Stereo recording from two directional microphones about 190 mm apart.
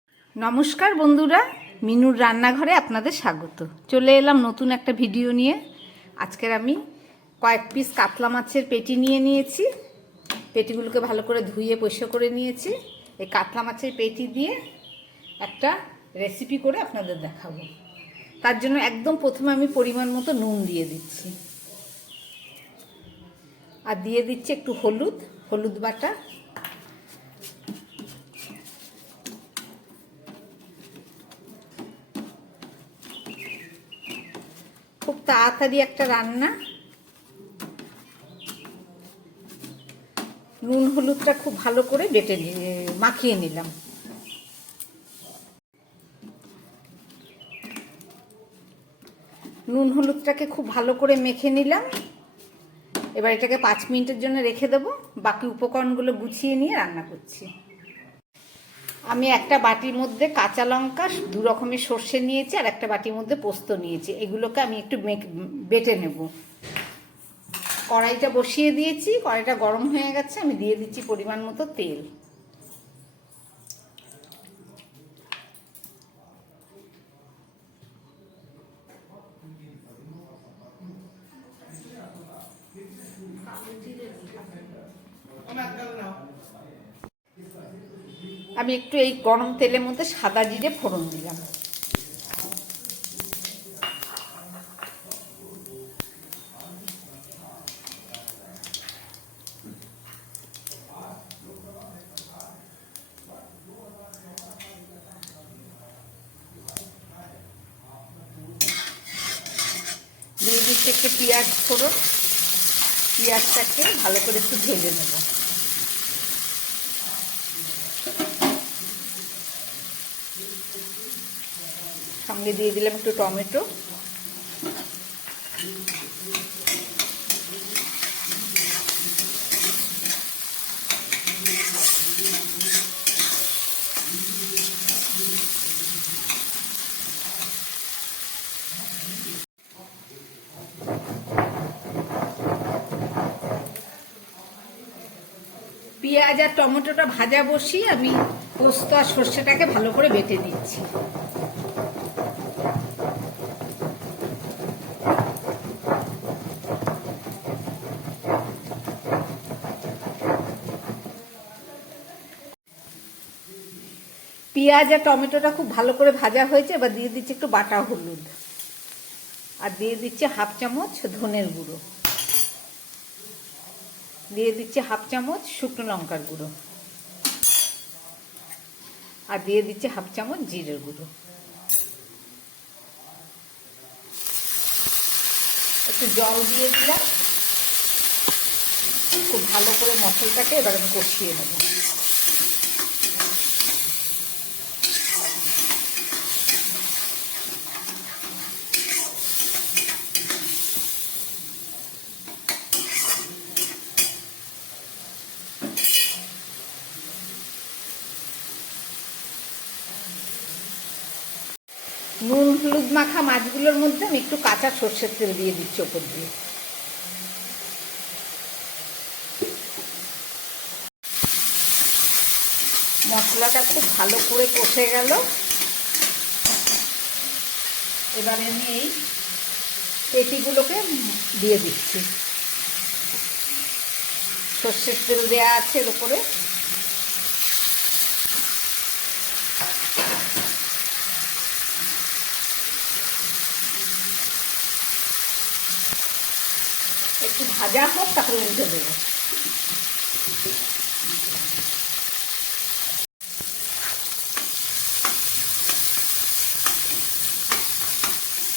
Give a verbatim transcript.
नमस्कार बंधुरा मिनुर रान्नाघरे आपनादेर स्वागत। चले एलाम नतून एक भिडियो निये। आजकेर आमी कयेक पिस कातला माछेर पेटी निये नियेछि। पेटिगुलोके भालो करे धुइये परिष्कार करे नियेछि। एई कातला माछेर पेटी दिये एकटा रेसिपि करे आपनादेर देखाबो। तार जोन्नो एकदम प्रथमे आमी परिमाण मतो नुन दिये दिচ্ছি আর দিয়ে দিচ্ছি একটু হলুদ হলুদ বাটা, খুব তাড়াতাড়ি একটা রান্না। নুন হলুদটা খুব ভালো করে বেটে মাখিয়ে নিলাম। নুন হলুদটাকে খুব ভালো করে মেখে নিলাম। এবার এটাকে পাঁচ মিনিটের জন্য রেখে দেব। বাকি উপকরণগুলো গুছিয়ে নিয়ে রান্না করছি। আমি একটা বাটির মধ্যে কাঁচা লঙ্কা, দু রকমের সর্ষে নিয়েছি আর একটা বাটির মধ্যে পোস্ত নিয়েছি। এগুলোকে আমি একটু বেটে নেব। কড়াইটা বসিয়ে দিয়েছি, কড়াইটা গরম হয়ে গেছে। আমি দিয়ে দিচ্ছি পরিমাণ মতো তেল। আমি একটু এই গরম তেলের মধ্যে সাদা জিরে ফোড়ন দিলাম। দিয়ে দিচ্ছি একটু পেঁয়াজ ফোড়ন। পেঁয়াজটাকে ভালো করে একটু ভেজে নেব। সঙ্গে দিয়ে দিলাম একটু টমেটো। পেঁয়াজ আর টমেটোটা ভাজা বসিয়ে আমি পোস্ত আর সর্ষেটাকে ভালো করে বেটে নিচ্ছি। পেঁয়াজ আর টমেটোটা খুব ভালো করে ভাজা হয়েছে। এবার দিয়ে দিচ্ছি একটু বাটা হলুদ আর দিয়ে দিচ্ছি হাফ চামচ ধনের গুঁড়ো, দিয়ে দিচ্ছি হাফ চামচ শুকনো লঙ্কার গুঁড়ো আর দিয়ে দিচ্ছি হাফ চামচ জিরের গুঁড়ো। একটু জল দিয়ে দিলাম। খুব ভালো করে মশলাটাকে এবার আমি কষিয়ে নেব। নুন হলুদ মাখা মাছগুলোর মধ্যে আমি একটু কাঁচা সর্ষের তেল দিয়ে দিচ্ছি ওপর দিয়ে। মশলাটা খুব ভালো করে কষে গেল। এবারে আমি এই পেটিগুলোকে দিয়ে দিচ্ছি। সর্ষের তেল দেওয়া আছে এর উপরে। একটু ভাজা হোক, তারপরে উল্টে দেব।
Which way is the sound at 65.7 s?
15° right (ahead or behind).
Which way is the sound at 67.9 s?
20° left (ahead or behind).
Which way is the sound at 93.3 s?
5° right (ahead or behind).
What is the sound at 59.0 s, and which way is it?
A woman's voice, 5° right (ahead or behind).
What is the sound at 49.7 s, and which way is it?
A woman's voice, 20° left (ahead or behind).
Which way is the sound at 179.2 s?
Centre (ahead or behind).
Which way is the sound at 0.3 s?
Centre (ahead or behind).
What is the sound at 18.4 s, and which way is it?
A woman's voice, centre (ahead or behind).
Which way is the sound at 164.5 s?
Centre (ahead or behind).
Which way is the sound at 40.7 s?
25° left (ahead or behind).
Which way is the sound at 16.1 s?
40° right (ahead or behind).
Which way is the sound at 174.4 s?
Centre (ahead or behind).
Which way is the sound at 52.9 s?
20° left (ahead or behind).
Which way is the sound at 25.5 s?
25° left (ahead or behind).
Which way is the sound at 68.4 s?
Centre (ahead or behind).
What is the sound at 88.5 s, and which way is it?
A woman's voice, centre (ahead or behind).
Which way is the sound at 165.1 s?
15° left (ahead or behind).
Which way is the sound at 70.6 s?
15° left (ahead or behind).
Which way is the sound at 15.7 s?
20° right (ahead or behind).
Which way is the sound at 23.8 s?
5° left (ahead or behind).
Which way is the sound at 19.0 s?
20° left (ahead or behind).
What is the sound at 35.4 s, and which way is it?
Speech, 25° left (ahead or behind).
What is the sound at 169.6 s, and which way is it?
Speech, 5° left (ahead or behind).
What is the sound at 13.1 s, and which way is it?
A woman's voice, 5° left (ahead or behind).